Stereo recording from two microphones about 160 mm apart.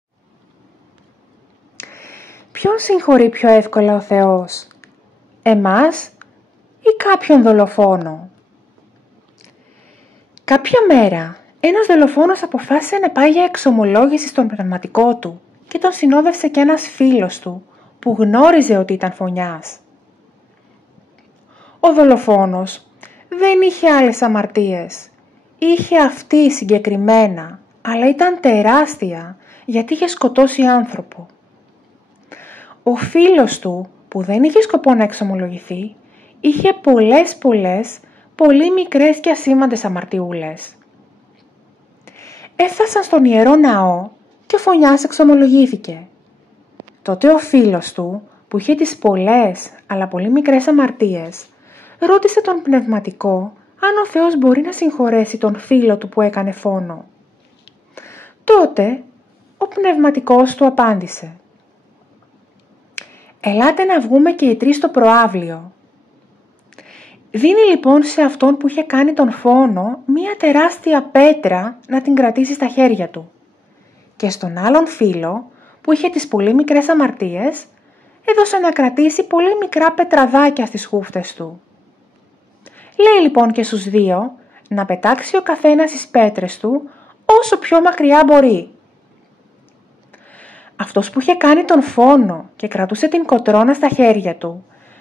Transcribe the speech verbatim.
Ποιον συγχωρεί πιο εύκολα ο Θεός, εμάς ή κάποιον δολοφόνο? Κάποια μέρα, ένας δολοφόνος αποφάσισε να πάει για εξομολόγηση στον πνευματικό του και τον συνόδευσε και ένας φίλος του, που γνώριζε ότι ήταν φωνιάς. Ο δολοφόνος δεν είχε άλλες αμαρτίες. Είχε αυτή συγκεκριμένα, αλλά ήταν τεράστια, γιατί είχε σκοτώσει άνθρωπο. Ο φίλος του, που δεν είχε σκοπό να εξομολογηθεί, είχε πολλές πολλές, πολύ μικρές και ασήμαντες αμαρτιούλες. Έφτασαν στον Ιερό Ναό και ο φωνιάς εξομολογήθηκε. Τότε ο φίλος του, που είχε τις πολλές αλλά πολύ μικρές αμαρτίες, ρώτησε τον πνευματικό αν ο Θεός μπορεί να συγχωρέσει τον φίλο του που έκανε φόνο. Τότε ο πνευματικός του απάντησε: «Ελάτε να βγούμε και οι τρεις στο προαύλιο». Δίνει λοιπόν σε αυτόν που είχε κάνει τον φόνο μία τεράστια πέτρα να την κρατήσει στα χέρια του. Και στον άλλον φίλο, που είχε τις πολύ μικρές αμαρτίες, έδωσε να κρατήσει πολύ μικρά πετραδάκια στις χούφτες του. Λέει λοιπόν και στους δύο να πετάξει ο καθένας τις πέτρες του όσο πιο μακριά μπορεί. Αυτός που είχε κάνει τον φόνο και κρατούσε την κοτρώνα στα χέρια του,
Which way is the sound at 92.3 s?
10° left (ahead or behind).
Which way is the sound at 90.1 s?
10° left (ahead or behind).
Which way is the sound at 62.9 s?
15° left (ahead or behind).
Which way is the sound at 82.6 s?
10° left (ahead or behind).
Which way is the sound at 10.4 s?
15° left (ahead or behind).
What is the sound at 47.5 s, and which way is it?
Speech, 15° left (ahead or behind).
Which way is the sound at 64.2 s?
10° left (ahead or behind).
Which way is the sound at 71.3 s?
15° left (ahead or behind).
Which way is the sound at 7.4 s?
10° left (ahead or behind).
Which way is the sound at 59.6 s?
5° left (ahead or behind).